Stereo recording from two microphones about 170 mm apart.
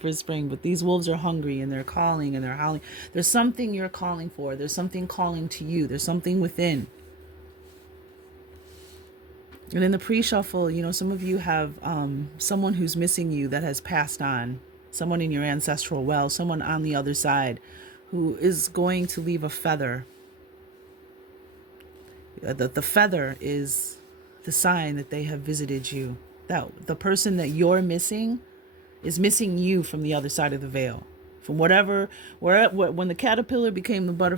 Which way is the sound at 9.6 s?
70° right (ahead or behind).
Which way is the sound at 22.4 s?
60° right (ahead or behind).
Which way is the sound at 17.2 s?
55° right (ahead or behind).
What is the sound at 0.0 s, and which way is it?
Speech, 35° right (ahead or behind).